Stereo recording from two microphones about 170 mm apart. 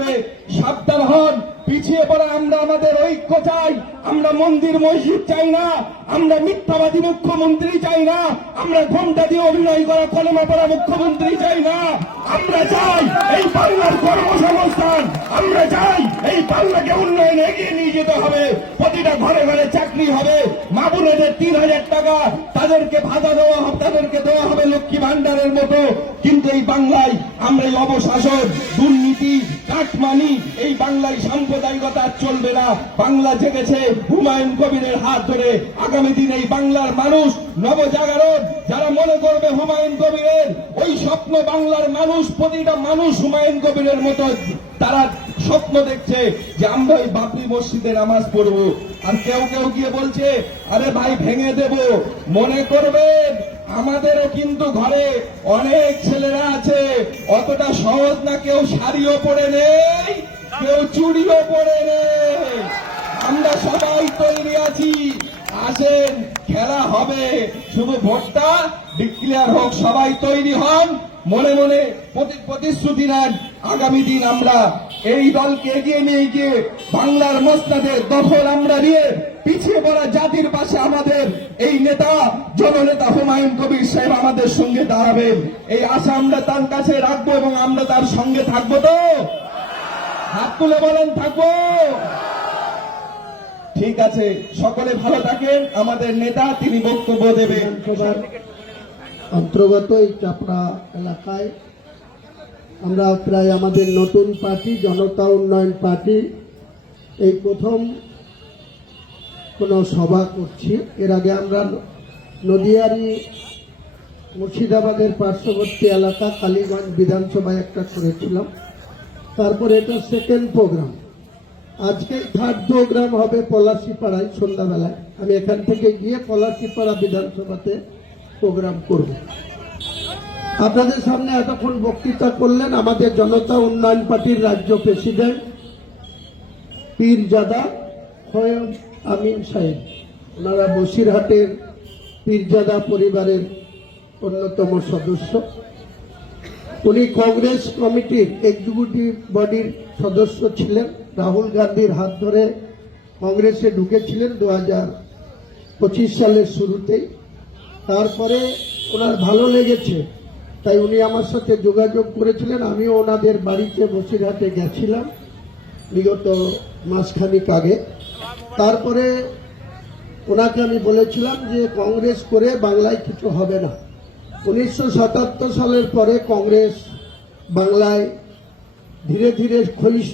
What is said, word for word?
সাবধান হন, পিছিয়ে পড়া। আমরা আমাদের ঐক্য চাই, আমরা মন্দির মসজিদ চাই না, আমরা মিথ্যাবাদী মুখ্যমন্ত্রী চাই না, আমরা ঘোমটা দিয়ে অভিনয় করা কলেমা পড়া মুখ্যমন্ত্রী চাই না। আমরা চাই এই বাংলার কর্মসংস্থান, আমরা চাই এই বাংলাকে উন্নয়নে এগিয়ে নিয়ে যেতে হবে। প্রতিটা ঘরে ঘরে চাকরি হবে, মা বোনেদের তিন হাজার টাকা তাদেরকে ভাতা দেওয়া হবে, তাদেরকে দেওয়া হবে লক্ষ্মী ভান্ডারের মতো। কিন্তু এই বাংলায় আমরা এই অবশাসন, দুর্নীতি, কাটমানি, এই বাংলায় সাম্প্রদায়িকতা চলবে না। বাংলা জেগেছে হুমায়ুন কবিরের হাত ধরে। আগামী দিনে এই বাংলার মানুষ নবজাগরণ, যারা মনে করবে হুমায়ুন কবিরের ওই স্বপ্ন, বাংলার মানুষ, প্রতিটা মানুষ হুমায়ুন কবিরের মতো তারা স্বপ্ন দেখছে যে আমরা ওই বাবরি মসজিদে নামাজ পড়বো। আর কেউ কেউ গিয়ে বলছে আরে ভাই ভেঙে দেব। মনে করবেন আমাদেরও কিন্তু ঘরে অনেক ছেলেরা আছে, অতটা সহজ না। কেউ শাড়িও পরে নেই, কেউ চুড়িও পরে নেই। আমরা সবাই তৈরি আছি, আসেন, খেলা হবে, শুধু ভোটটা ডিক্লেয়ার হোক। সবাই তৈরি হন, মনে মনে প্রতিশ্রুতি নেন। আগামী দিন আমরা এই দলকে এগিয়ে নিয়ে গিয়ে বাংলার মসনদের দখল আমরা নিয়ে পিছিয়ে পড়া জাতির পাশে আমাদের এই নেতা, জননেতা হুমায়ুন কবির সাহেব আমাদের সঙ্গে দাঁড়াবেন। এই আশা আমরা তার কাছে রাখবো এবং আমরা তার সঙ্গে থাকবো। তো হাত তুলে বলেন থাকবো। ঠিক আছে, সকলে ভালো থাকেন। আমাদের নেতা তিনি বক্তব্য দেবেন। অন্তর্গত এই চাপড়া এলাকায় আমরা প্রায় আমাদের নতুন পার্টি জনতা উন্নয়ন পার্টি এই প্রথম কোনো সভা করছি। এর আগে আমরা নদিয়ারি মুর্শিদাবাদের পার্শ্ববর্তী এলাকা কালীগঞ্জ বিধানসভায় একটা করেছিলাম, তারপরে এটা সেকেন্ড প্রোগ্রাম। আজকে থার্ড প্রোগ্রাম হবে পলাশিপাড়ায় সন্ধ্যাবেলায়। আমি এখান থেকে গিয়ে পলাশিপাড়া বিধানসভাতে প্রোগ্রাম করব। আপনাদের সামনে এতক্ষণ বক্তৃতা করলেন আমাদের জনতা উন্নয়ন পার্টির রাজ্য প্রেসিডেন্ট পীরজাদা খোয়েম আমিন সাহেব। ওনারা বসিরহাটের পীরজাদা পরিবারের অন্যতম সদস্য। উনি কংগ্রেস কমিটির এক্সিকিউটিভ বডির সদস্য ছিলেন, রাহুল গান্ধীর হাত ধরে কংগ্রেসে ঢুকেছিলেন দু হাজার পঁচিশ সালের শুরুতেই। তারপরে ওনার ভালো লেগেছে তাই উনি আমার সাথে যোগাযোগ করেছিলেন। আমিও ওনাদের বাড়িতে বসিরহাটে গেছিলাম বিগত মাসখানিক আগে। তারপরে ওনাকে আমি বলেছিলাম যে কংগ্রেস করে বাংলায় কিছু হবে না। উনিশশো সাতাত্তর সালের পরে কংগ্রেস বাংলায় ধীরে ধীরে ক্ষয়িষ্ণু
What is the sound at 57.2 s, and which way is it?
A man's voice, 35° right (ahead or behind).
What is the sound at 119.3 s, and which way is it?
Speech, 35° left (ahead or behind).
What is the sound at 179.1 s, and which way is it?
A man's voice, 40° left (ahead or behind).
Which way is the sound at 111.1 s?
40° left (ahead or behind).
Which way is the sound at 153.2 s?
55° left (ahead or behind).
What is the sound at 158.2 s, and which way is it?
A man's voice, 40° left (ahead or behind).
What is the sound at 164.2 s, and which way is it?
A man's voice, 45° left (ahead or behind).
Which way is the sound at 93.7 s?
50° right (ahead or behind).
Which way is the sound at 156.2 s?
55° left (ahead or behind).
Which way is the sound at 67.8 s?
45° right (ahead or behind).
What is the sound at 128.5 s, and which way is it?
A man's voice, 45° left (ahead or behind).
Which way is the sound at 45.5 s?
35° right (ahead or behind).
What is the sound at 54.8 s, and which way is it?
A man's voice, 35° right (ahead or behind).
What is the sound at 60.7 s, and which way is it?
A man's voice, 35° right (ahead or behind).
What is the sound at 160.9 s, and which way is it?
A man's voice, 30° left (ahead or behind).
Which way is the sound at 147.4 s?
35° left (ahead or behind).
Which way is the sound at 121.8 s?
40° left (ahead or behind).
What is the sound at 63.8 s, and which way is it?
A man's voice, 35° right (ahead or behind).